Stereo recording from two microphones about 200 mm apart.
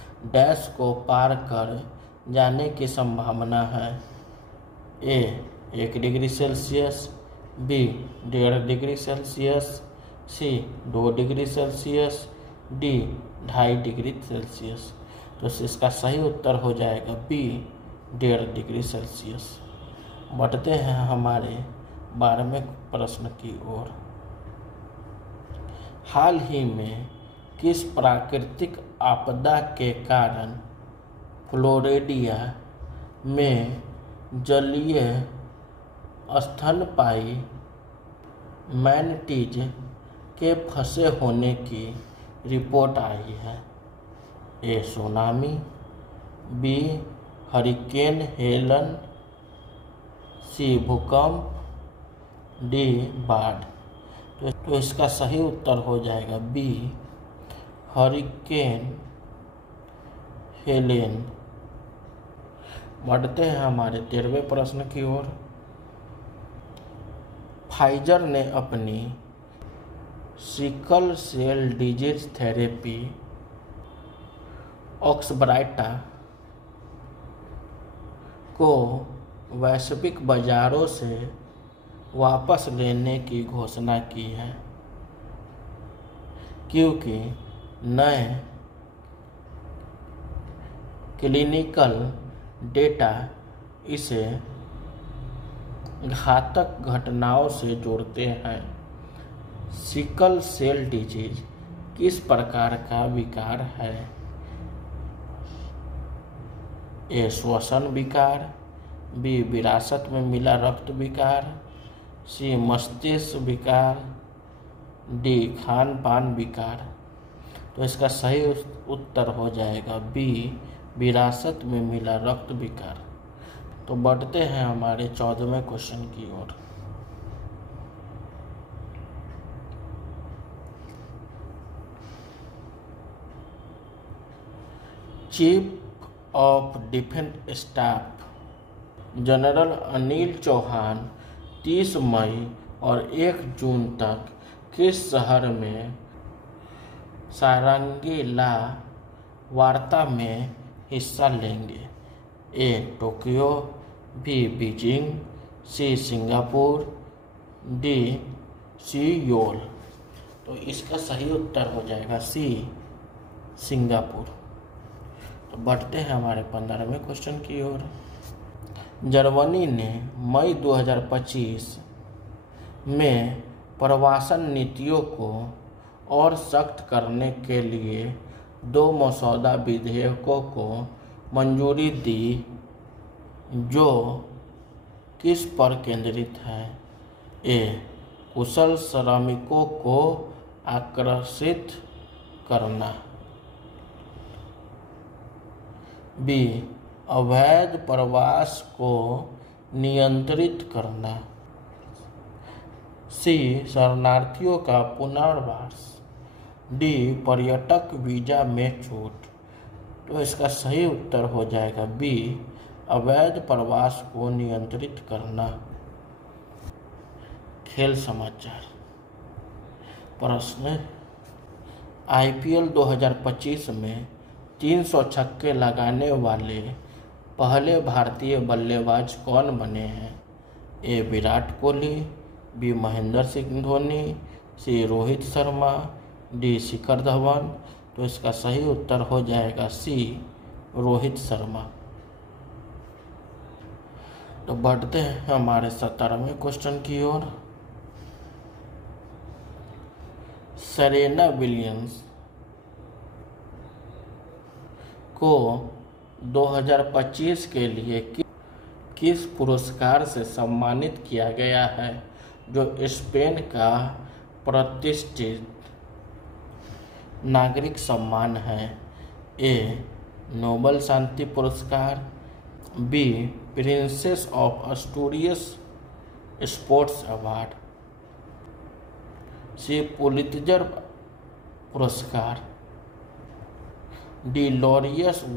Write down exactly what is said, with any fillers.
Dash को पार कर जाने की संभावना है। ए एक डिग्री सेल्सियस, बी डेढ़ डिग्री सेल्सियस, सी दो डिग्री सेल्सियस, डी ढाई डिग्री सेल्सियस। तो इसका सही उत्तर हो जाएगा बी डेढ़ डिग्री सेल्सियस। बढ़ते हैं हमारे बारहवें प्रश्न की ओर। हाल ही में किस प्राकृतिक आपदा के कारण फ्लोरिडा में जलीय स्तनपायी मैनटीज के फंसे होने की रिपोर्ट आई है? ए सुनामी, बी हरिकेन हेलन, सी भूकंप, डी बाढ़। तो, तो इसका सही उत्तर हो जाएगा बी हरिकेन हेलेन। बढ़ते हैं हमारे तेरहवें प्रश्न की ओर। फाइजर ने अपनी सिकल सेल डिजीज थेरेपी ऑक्सब्राइटा को वैश्विक बाजारों से वापस लेने की घोषणा की है, क्योंकि नए क्लिनिकल डेटा इसे घातक घटनाओं से जोड़ते हैं। सिकल सेल डिजीज किस प्रकार का विकार है? ए श्वसन विकार, बी विरासत में मिला रक्त विकार, सी मस्तिष्क विकार, डी खान पान विकार। तो इसका सही उत्तर हो जाएगा बी विरासत में मिला रक्त विकार। तो बढ़ते हैं हमारे चौदहवें क्वेश्चन की ओर। Chief of defence staff general Anil Chauhan तीस मई और एक जून तक किस शहर में सारंगी ला वार्ता में हिस्सा लेंगे? ए टोक्यो, बी बीजिंग, सी सिंगापुर, डी सियोल। तो इसका सही उत्तर हो जाएगा सी सिंगापुर। तो बढ़ते हैं हमारे पंद्रहवें क्वेश्चन की ओर। जर्मनी ने मई दो हज़ार पच्चीस में प्रवासन नीतियों को और सख्त करने के लिए दो मसौदा विधेयकों को मंजूरी दी, जो किस पर केंद्रित है? ए कुशल श्रमिकों को आकर्षित करना, बी अवैध प्रवास को नियंत्रित करना, सी शरणार्थियों का पुनर्वास, डी पर्यटक वीजा में छूट। तो इसका सही उत्तर हो जाएगा बी अवैध प्रवास को नियंत्रित करना। खेल समाचार प्रश्न। आईपीएल दो हज़ार पच्चीस में तीन सौ छक्के लगाने वाले पहले भारतीय बल्लेबाज कौन बने हैं? ए विराट कोहली, बी महेंद्र सिंह धोनी, सी रोहित शर्मा, डी शिखर धवन। तो इसका सही उत्तर हो जाएगा सी रोहित शर्मा। तो बढ़ते हैं हमारे सत्रहवें क्वेश्चन की ओर। सेरेना विलियम्स को दो हज़ार पच्चीस के लिए किस पुरस्कार से सम्मानित किया गया है, जो स्पेन का प्रतिष्ठित नागरिक सम्मान है? ए नोबल शांति पुरस्कार, B princess of Asturias sports award, C Pulitzer पुरस्कार, डी लॉरियस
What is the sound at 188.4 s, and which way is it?
Speech, 25° left (ahead or behind).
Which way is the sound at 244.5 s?
25° left (ahead or behind).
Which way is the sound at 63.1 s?
20° left (ahead or behind).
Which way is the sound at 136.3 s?
20° left (ahead or behind).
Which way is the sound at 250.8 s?
25° left (ahead or behind).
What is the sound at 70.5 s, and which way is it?
A man's voice, 20° left (ahead or behind).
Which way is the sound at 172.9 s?
20° left (ahead or behind).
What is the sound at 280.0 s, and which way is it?
A man's voice, 25° left (ahead or behind).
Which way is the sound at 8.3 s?
30° left (ahead or behind).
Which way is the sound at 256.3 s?
20° left (ahead or behind).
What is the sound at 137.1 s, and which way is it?
Speech, 20° left (ahead or behind).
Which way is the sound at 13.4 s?
30° left (ahead or behind).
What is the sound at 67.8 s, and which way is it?
A man's voice, 20° left (ahead or behind).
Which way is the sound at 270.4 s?
25° left (ahead or behind).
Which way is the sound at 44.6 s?
30° left (ahead or behind).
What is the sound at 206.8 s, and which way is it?
A man's voice, 30° left (ahead or behind).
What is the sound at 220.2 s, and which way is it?
A man's voice, 30° left (ahead or behind).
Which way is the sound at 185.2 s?
25° left (ahead or behind).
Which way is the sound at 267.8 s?
30° left (ahead or behind).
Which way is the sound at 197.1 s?
30° left (ahead or behind).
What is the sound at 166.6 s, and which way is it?
Speech, 25° left (ahead or behind).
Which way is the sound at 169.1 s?
20° left (ahead or behind).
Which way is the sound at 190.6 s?
25° left (ahead or behind).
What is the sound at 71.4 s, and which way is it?
Speech, 20° left (ahead or behind).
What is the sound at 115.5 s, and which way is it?
Speech, 30° left (ahead or behind).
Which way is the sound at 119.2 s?
25° left (ahead or behind).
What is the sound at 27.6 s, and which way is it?
Speech, 30° left (ahead or behind).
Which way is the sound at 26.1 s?
30° left (ahead or behind).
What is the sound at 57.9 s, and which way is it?
Speech, 30° left (ahead or behind).